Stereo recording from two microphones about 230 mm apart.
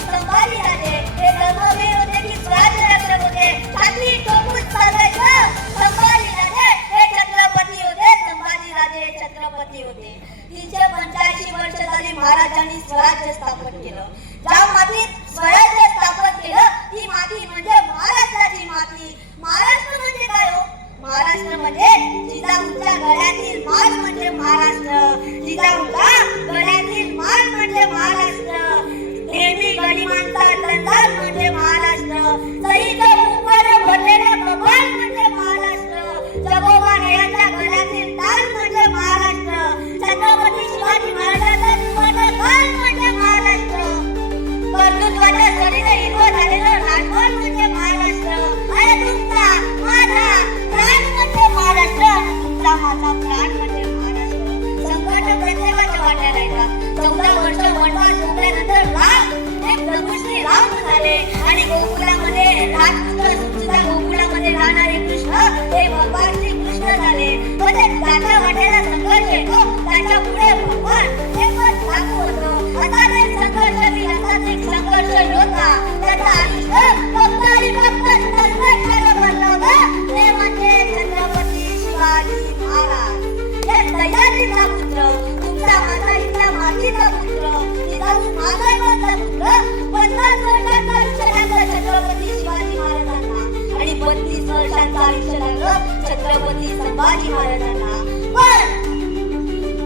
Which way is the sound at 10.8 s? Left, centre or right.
Left.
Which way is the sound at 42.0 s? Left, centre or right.
Left.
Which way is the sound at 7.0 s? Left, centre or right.
Left.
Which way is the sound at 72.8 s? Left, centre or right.
Left.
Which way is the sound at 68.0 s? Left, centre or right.
Left.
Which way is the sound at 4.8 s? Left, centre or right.
Left.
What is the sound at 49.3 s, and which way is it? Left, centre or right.
Music, left.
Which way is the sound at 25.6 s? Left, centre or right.
Left.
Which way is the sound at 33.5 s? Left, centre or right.
Left.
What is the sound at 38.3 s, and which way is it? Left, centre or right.
Music, left.